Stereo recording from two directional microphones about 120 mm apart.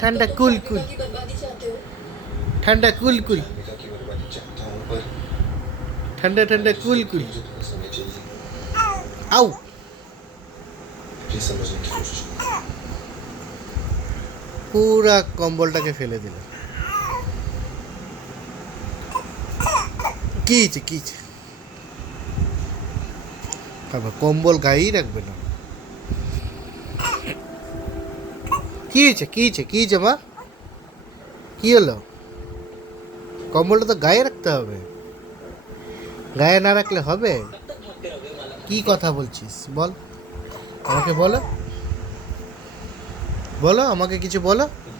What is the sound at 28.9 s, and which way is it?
A man's voice, 20° right (ahead or behind).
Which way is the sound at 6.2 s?
70° right (ahead or behind).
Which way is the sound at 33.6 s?
30° right (ahead or behind).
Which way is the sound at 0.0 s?
25° right (ahead or behind).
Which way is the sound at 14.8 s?
35° right (ahead or behind).